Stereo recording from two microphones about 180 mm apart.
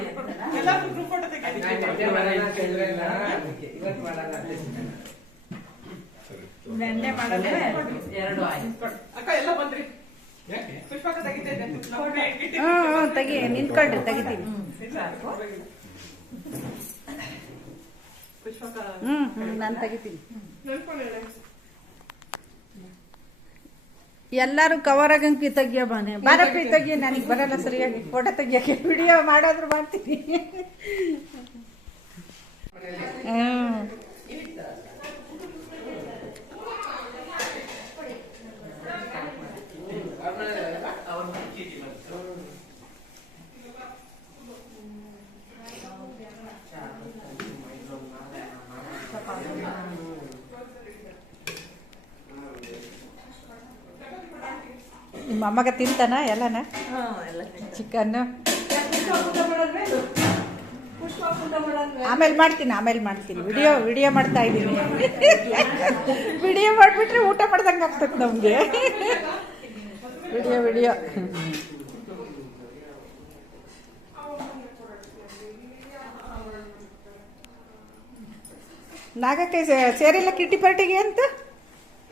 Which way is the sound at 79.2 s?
Centre (ahead or behind).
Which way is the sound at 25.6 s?
10° left (ahead or behind).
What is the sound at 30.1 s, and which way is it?
Speech, 60° left (ahead or behind).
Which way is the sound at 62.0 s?
Centre (ahead or behind).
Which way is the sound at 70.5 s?
Centre (ahead or behind).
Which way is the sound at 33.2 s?
5° left (ahead or behind).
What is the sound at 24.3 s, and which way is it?
A woman's voice, centre (ahead or behind).